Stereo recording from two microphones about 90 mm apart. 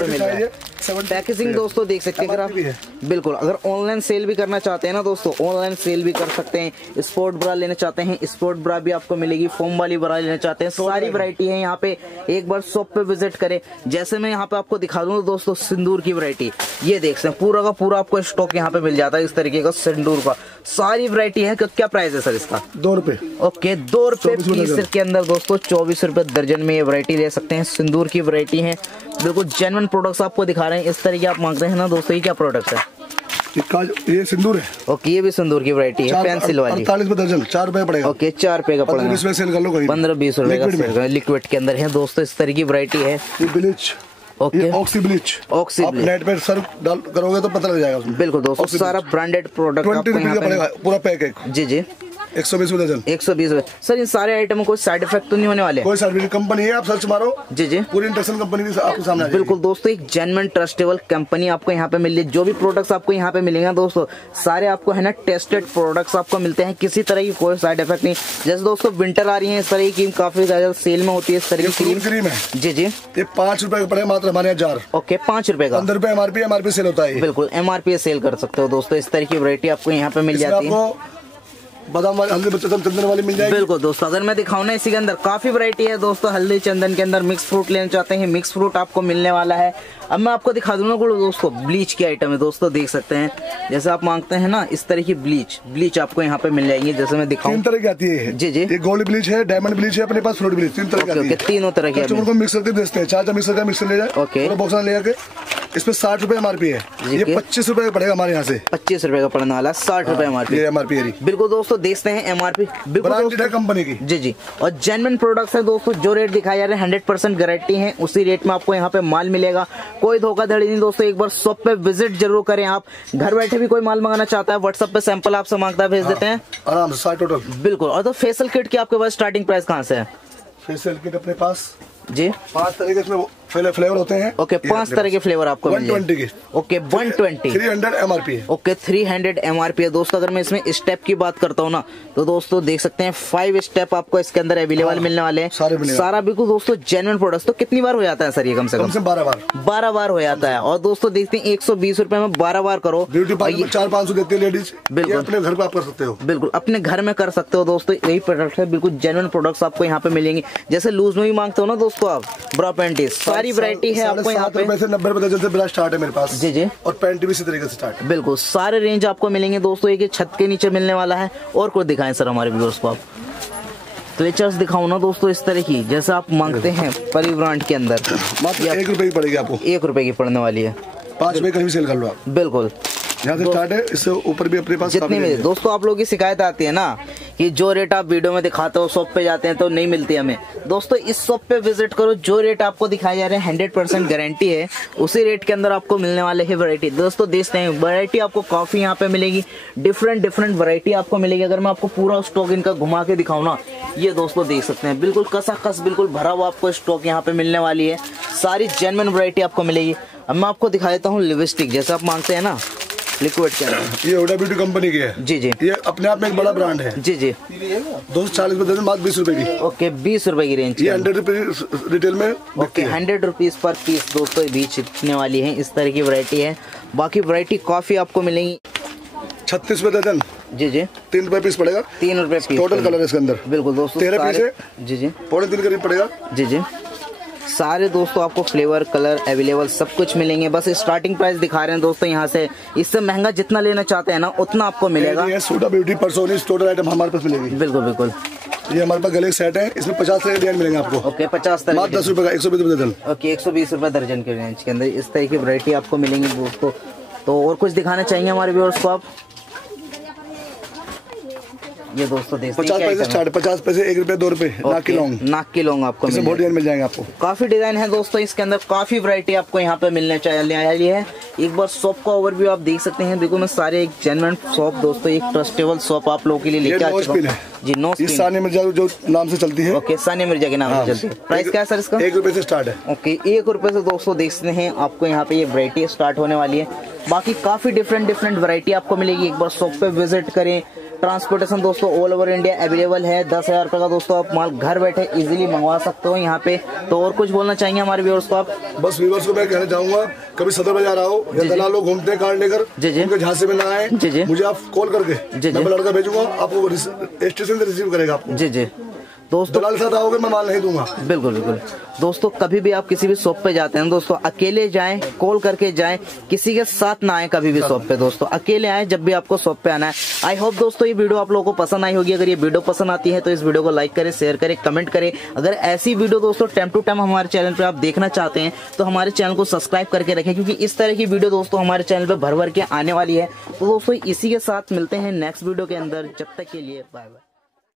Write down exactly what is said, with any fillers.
Packaging दोस्तों देख सकते हैं अगर आप बिल्कुल अगर ऑनलाइन सेल भी करना चाहते हैं ना दोस्तों, ऑनलाइन सेल भी कर सकते हैं। स्पोर्ट ब्रा लेना चाहते हैं, स्पोर्ट ब्रा भी आपको मिलेगी। फोम वाली ब्रा लेना चाहते हैं, सारी वैरायटी है यहाँ पे। एक बार शॉप पे विजिट करें। जैसे मैं यहाँ पे आपको दिखा दूँ दोस्तों सिंदूर की वैरायटी, ये देख सकते हैं पूरा का पूरा आपको स्टॉक यहाँ पे मिल जाता है इस तरीके का सिंदूर का, सारी वैरायटी है। क्या प्राइस है सर इसका? दो रुपए। ओके, दो रुपए पीस के अंदर दोस्तों चौबीस रुपए दर्जन में ये वैरायटी ले सकते हैं। सिंदूर की वैरायटी है, बिल्कुल जेन्युइन प्रोडक्ट्स आपको दिखा रहे हैं। इस तरीके आप मांग रहे हैं ना दोस्तों, ये क्या प्रोडक्ट है? ये सिंदूर है। ओके, ये भी सिंदूर की वैरायटी है, पेंसिल वाली। अड़तालीस रुपए दर्जन, चार रुपए पड़ेगा। ओके, चार रुपए का पड़ेगा। पंद्रह बीस रुपए का लिक्विड के अंदर है दोस्तों, इस तरह की वैरायटी है। Bleach, okay, oxy bleach, oxy bleach net पे सर्व डाल करोगे तो पता लग जाएगा उसमें। बिल्कुल दोस्तों, सारा ब्रांडेड प्रोडक्ट आपको यहाँ पे पूरा पैक है। जी जी, एक सौ बीस दर्जन, एक सौ बीस रुपए। सर इन सारे आइटम में कोई साइड इफेक्ट तो नहीं होने वाले? कोई साइड इफेक्ट, कंपनी है, आप सर्च मारो। जी जी, पूरी इंटरनेशनल कंपनी भी आपके सामने। बिल्कुल दोस्तों, एक जेन्युइन ट्रस्टेबल कंपनी आपको यहाँ पे मिल रही है। जो भी प्रोडक्ट्स आपको यहाँ पे मिलेंगे दोस्तों, सारे आपको है ना टेस्टेड प्रोडक्ट्स आपको मिलते हैं, किसी तरह की कोई साइड इफेक्ट नहीं। जैसे दोस्तों विंटर आ रही है, इस तरह की क्रीम काफी ज्यादा सेल में होती है। इस तरह की क्रीम क्रीम है। जी जी, ये पांच रुपए का पड़ेगा मात्र हमारे यहाँ जार। ओके, पांच रुपए का, पंद्रह रुपए एमआरपी एमआरपी सेल होता है। बिल्कुल एमआरपी सेल कर सकते हो दोस्तों। इस तरह की वैरायटी आपको यहाँ पे मिल जाती है। बादाम वाली, हल्दी चंदन वाली मिल जाएगी। बिल्कुल दोस्तों, अगर मैं दिखाऊं ना इसी के अंदर काफी वैरायटी है दोस्तों। हल्दी चंदन के अंदर मिक्स फ्रूट लेना चाहते हैं, मिक्स फ्रूट आपको मिलने वाला है। अब मैं आपको दिखा दूं ना दोस्तों, ब्लीच की आइटम है दोस्तों, देख सकते हैं। जैसे आप मांगते हैं ना इस तरह की ब्लीच, ब्लीच आपको यहाँ पे मिल जाएंगे। जैसे मैं दिखाऊं, तीन तरह की आती है। जी जी, ये गोल्ड ब्लीच है, डायमंड ब्लीच है, अपने पास फ्रूट ब्लीच, तीन तरह की आती है। तीनों तरह की मिक्स करके बेचते हैं। चार मिक्सर का मिक्सर ले जाए, ओके, बॉक्स ले जाके। इसमें साठ रुपए एमआरपी है, ये पच्चीस रुपए का पड़ेगा हमारे यहाँ से। पच्चीस रुपए का पड़ने वाला, साठ रुपए एमआरपी एमआरपी है। बिल्कुल दोस्तों, देखते हैं एमआरपी ब्रांडेड है कंपनी की। जी जी, और जेन्युइन प्रोडक्ट्स है दोस्तों। जो रेट दिखाया जा रहा है हंड्रेड परसेंट गारंटी है, उसी रेट में आपको यहाँ पे माल मिलेगा। कोई धोखाधड़ी नहीं दोस्तों। एक बार शॉप पे विजिट जरूर करें। आप घर बैठे भी कोई माल मंगाना चाहता है, व्हाट्सएप पे सैंपल आपसे मांगता है, भेज देते हैं आराम से टोटल। बिल्कुल। और तो फेशियल किट की आपके पास स्टार्टिंग प्राइस कहाँ से है? फेशियल किट अपने पास जी पांच तरह के इसमें फ्लेवर होते हैं। ओके, पांच तरह के फ्लेवर आपको मिल जाएंगे। Okay, one twenty, three hundred MRP है। ओके, थ्री हंड्रेड एमआरपी है दोस्तों। अगर मैं इसमें स्टेप की बात करता हूँ ना तो दोस्तों देख सकते हैं फाइव स्टेप आपको इसके अंदर अवेलेबल मिलने वाले हैं। सारा बिल्कुल दोस्तों जेन्युइन प्रोडक्ट्स। तो कितनी बार हो जाता है सर ये? कम से कम बारह बार बारह बार हो जाता है। और दोस्तों देखते हैं एक सौ बीस रुपए में बारह बार करो, ब्यूटी चार पाँच सौ देते हैं लेडीज। बिल्कुल, अपने घर पे आप कर सकते हो। बिल्कुल, अपने घर में कर सकते हो दोस्तों। यही प्रोडक्ट है, बिल्कुल जेन्युइन प्रोडक्ट्स आपको यहाँ पे मिलेंगे। जैसे लूज में भी मांगते हो ना दोस्तों आप, ब्रा पैंटीज, सारी वैरायटी है आपको यहाँ पे। नब्बे रुपए दर्जन से ब्रा स्टार्ट है मेरे पास। जी जी, और पैंट भी इसी तरीके से स्टार्ट है। बिल्कुल, सारे रेंज आपको मिलेंगे दोस्तों। एक छत के नीचे मिलने वाला है। और कोई दिखाएं सर हमारे व्यूअर्स को आप? क्लचर्स दिखाऊं ना दोस्तों इस तरह की जैसा आप मांगते हैं परी ब्रांड के अंदर। एक रुपए की पड़ेगी आपको, एक रुपए की पड़ने वाली है, पाँच रुपए कहीं सेल कर लो आप। बिल्कुल यहाँ से स्टार्ट है, इससे ऊपर भी अपने पास जितनी मिले। दोस्तों आप लोगों की शिकायत आती है ना कि जो रेट आप वीडियो में दिखाते हो शॉप पे जाते हैं तो नहीं मिलती हमें। दोस्तों इस शॉप पे विजिट करो, जो रेट आपको दिखाए जा रहे हैं हंड्रेड परसेंट गारंटी है, उसी रेट के अंदर आपको मिलने वाले है वैरायटी। दोस्तों देखते हैं वैरायटी आपको काफी यहाँ पे मिलेगी, डिफरेंट डिफरेंट वैरायटी आपको मिलेगी। अगर मैं आपको पूरा स्टॉक इनका घुमा के दिखाऊं ना, ये दोस्तों देख सकते हैं बिल्कुल कसा कस बिल्कुल भरा हुआ आपको स्टॉक यहाँ पे मिलने वाली है। सारी जेन्युइन वैरायटी आपको मिलेगी। अब मैं आपको दिखा देता हूँ लिपस्टिक, जैसे आप मांगते हैं ना लिक्विड के अंदर। ये हुडा ब्यूटी कंपनी की है। जी जी, ये अपने आप में एक बड़ा ब्रांड है। जी जी, दो सौ चालीस में मात्र बीस रुपए की। ओके, बीस रुपए की रेंज। ये हंड्रेड रुपीज रिटेल में। Okay, hundred rupees per piece दोस्तों बीच इतने वाली है। इस तरह की वैरायटी है, बाकी वैरायटी काफी आपको मिलेगी। छत्तीस रुपए दर्जन। जी जी, तीन रुपए पीस पड़ेगा। तीन रुपए पीस टोटल कलर है इसके अंदर। बिल्कुल दोस्तों, तेरह पीस है। जी जी, पौने तीन करीब पड़ेगा। जी जी, सारे दोस्तों आपको फ्लेवर कलर अवेलेबल सब कुछ मिलेंगे। बस स्टार्टिंग प्राइस दिखा रहे हैं दोस्तों यहाँ से, इससे महंगा जितना लेना चाहते हैं ना उतना आपको मिलेगा। ये हुडा ब्यूटी परसोनिस टोटल आइटम हमारे पास मिलेगी। बिल्कुल बिल्कुल, ये हमारे पास गले सेट है, इसमें पचास तरह के डिजाइन मिलेंगे आपको। ओके, पचास तरह, दस रुपए का, एक सौ बीस रुपए दर्जन। ओके, एक सौ बीस रुपए दर्जन के रेंज के अंदर इस तरह की वैरायटी आपको मिलेंगी दोस्तों। तो और कुछ दिखाना चाहिए हमारे व्यूअर्स को आप? ये दोस्तों देखते हैं पचास पैसे स्टार्ट, पचास पैसे, एक रुपए, दो रुपए, नाक की लौंग। नाक की लौंग आपको बहुत डिजाइन मिल जाएंगे आपको। काफी डिजाइन है दोस्तों इसके अंदर, काफी वैरायटी आपको यहाँ पे मिलने चाहिए है। एक बार शॉप का ओवरव्यू आप देख सकते हैं। देखो मैं सारे एक जेन्युइन शॉप दोस्तों, एक ट्रस्टेबल शॉप आप लोगों के लिए लेके आ चुका हूं। जी, नो स्पिन, सानिया मिर्जा जो नाम से चलती है। ओके, सानिया मिर्जा के नाम से चलती है। प्राइस क्या है सर इसका? एक रुपए से स्टार्ट है। ओके, एक रुपए से दोस्तों देखते हैं आपको यहाँ पे ये वैरायटी स्टार्ट होने वाली है। बाकी काफी डिफरेंट डिफरेंट वैरायटी आपको मिलेगी। एक बार शॉप पे विजिट करें। ट्रांसपोर्टेशन दोस्तों ऑल ओवर इंडिया अवेलेबल है। दस हजार रुपए का दोस्तों आप माल घर बैठे इजीली मंगवा सकते हो यहाँ पे। तो और कुछ बोलना चाहिए हमारे व्यूअर्स को आप? बस व्यूअर्स को मैं कहना चाहूंगा, कभी सदर बाजार आओ या दलाल लोग घूमते हैं कार लेकर, उनके झांसे में ना आए, मुझे आप कॉल करके मैं लड़का भेजूंगा, आपको स्टेशन से रिसीव करेगा आपको। जी जी दोस्तों, दलाल साथ आओगे मैं माल नहीं दूंगा। बिल्कुल बिल्कुल दोस्तों, कभी भी आप किसी भी शॉप पे जाते हैं दोस्तों, अकेले जाएं, कॉल करके जाएं, किसी के साथ ना आए कभी भी शॉप पे दोस्तों, अकेले आए जब भी आपको शॉप पे आना है। आई होप दोस्तों ये वीडियो आप लोगों को पसंद आई होगी। अगर ये वीडियो पसंद आती है तो इस वीडियो को लाइक करें, शेयर करें, कमेंट करें। अगर ऐसी वीडियो दोस्तों टाइम टू टाइम हमारे चैनल पे आप देखना चाहते हैं तो हमारे चैनल को सब्सक्राइब करके रखें, क्योंकि इस तरह की वीडियो दोस्तों हमारे चैनल पे भर भर के आने वाली है। तो दोस्तों इसी के साथ मिलते हैं नेक्स्ट वीडियो के अंदर, जब तक के लिए बाय बाय।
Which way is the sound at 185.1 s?
15° right (ahead or behind).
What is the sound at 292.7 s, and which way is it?
Speech, 35° right (ahead or behind).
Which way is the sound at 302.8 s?
15° right (ahead or behind).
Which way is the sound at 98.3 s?
5° right (ahead or behind).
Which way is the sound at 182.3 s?
15° right (ahead or behind).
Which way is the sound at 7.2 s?
30° right (ahead or behind).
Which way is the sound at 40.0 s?
15° right (ahead or behind).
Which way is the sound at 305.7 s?
5° left (ahead or behind).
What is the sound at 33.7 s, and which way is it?
Speech, 25° right (ahead or behind).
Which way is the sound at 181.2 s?
5° left (ahead or behind).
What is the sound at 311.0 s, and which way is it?
Speech, 15° right (ahead or behind).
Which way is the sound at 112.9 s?
Centre (ahead or behind).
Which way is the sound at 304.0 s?
15° right (ahead or behind).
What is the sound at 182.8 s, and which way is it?
Shuffling cards, centre (ahead or behind).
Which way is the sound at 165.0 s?
20° left (ahead or behind).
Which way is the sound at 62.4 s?
20° right (ahead or behind).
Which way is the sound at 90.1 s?
Centre (ahead or behind).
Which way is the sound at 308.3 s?
15° right (ahead or behind).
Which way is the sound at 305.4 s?
15° right (ahead or behind).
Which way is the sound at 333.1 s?
30° right (ahead or behind).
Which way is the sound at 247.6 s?
20° right (ahead or behind).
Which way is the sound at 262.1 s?
5° right (ahead or behind).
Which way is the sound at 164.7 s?
40° left (ahead or behind).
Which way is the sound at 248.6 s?
Centre (ahead or behind).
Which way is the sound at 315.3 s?
15° right (ahead or behind).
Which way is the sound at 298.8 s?
Centre (ahead or behind).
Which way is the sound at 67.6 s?
15° right (ahead or behind).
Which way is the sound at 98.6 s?
10° left (ahead or behind).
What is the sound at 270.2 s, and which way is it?
Speech, centre (ahead or behind).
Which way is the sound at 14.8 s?
10° right (ahead or behind).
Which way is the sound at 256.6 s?
40° right (ahead or behind).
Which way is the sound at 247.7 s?
20° right (ahead or behind).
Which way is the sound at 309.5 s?
Centre (ahead or behind).